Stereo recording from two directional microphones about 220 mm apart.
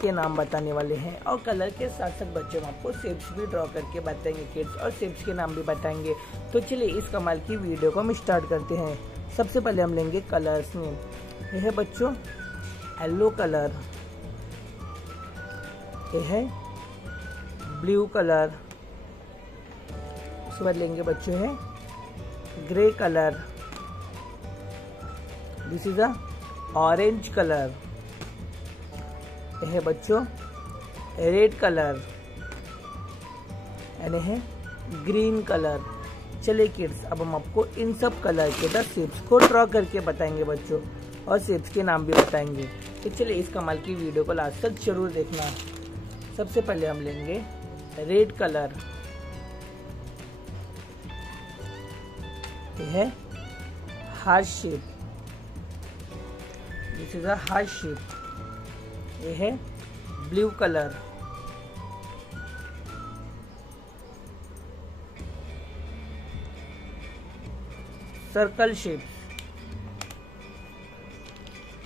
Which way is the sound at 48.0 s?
5° left (ahead or behind).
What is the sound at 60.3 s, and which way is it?
Speech, 5° left (ahead or behind).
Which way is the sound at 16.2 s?
15° left (ahead or behind).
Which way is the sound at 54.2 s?
15° right (ahead or behind).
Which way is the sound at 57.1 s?
Centre (ahead or behind).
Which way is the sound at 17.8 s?
10° left (ahead or behind).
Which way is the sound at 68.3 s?
5° right (ahead or behind).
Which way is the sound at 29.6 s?
15° left (ahead or behind).